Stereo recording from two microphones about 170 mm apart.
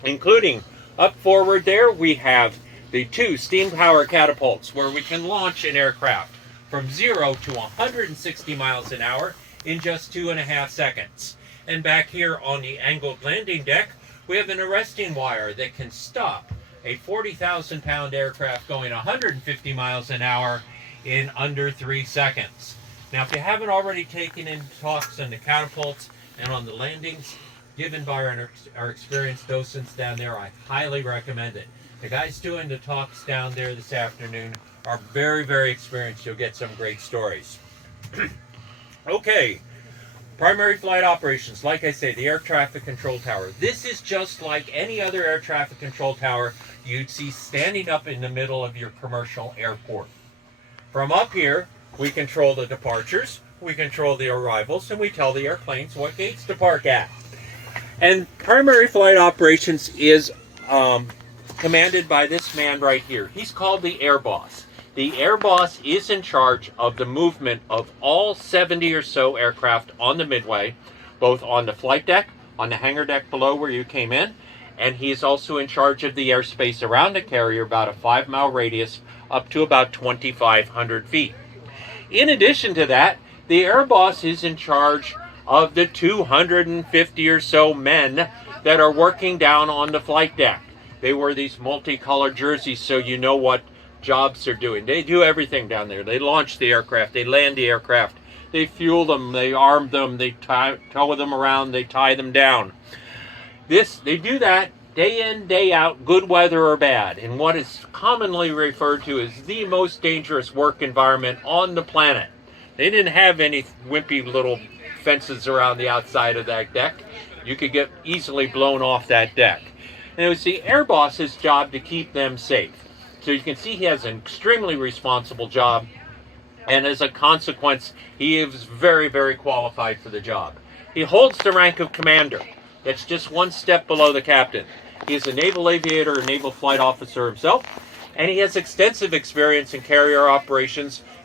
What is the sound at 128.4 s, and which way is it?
Speech, centre (ahead or behind).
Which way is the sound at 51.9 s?
35° right (ahead or behind).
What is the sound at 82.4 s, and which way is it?
Speech, centre (ahead or behind).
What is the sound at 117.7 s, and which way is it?
Speech, centre (ahead or behind).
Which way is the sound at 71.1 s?
Centre (ahead or behind).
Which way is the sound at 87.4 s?
Centre (ahead or behind).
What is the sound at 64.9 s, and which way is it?
Speech, centre (ahead or behind).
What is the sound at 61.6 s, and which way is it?
Speech, 75° left (ahead or behind).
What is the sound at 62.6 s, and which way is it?
Speech, 20° left (ahead or behind).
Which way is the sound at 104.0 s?
Centre (ahead or behind).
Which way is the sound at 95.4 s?
Centre (ahead or behind).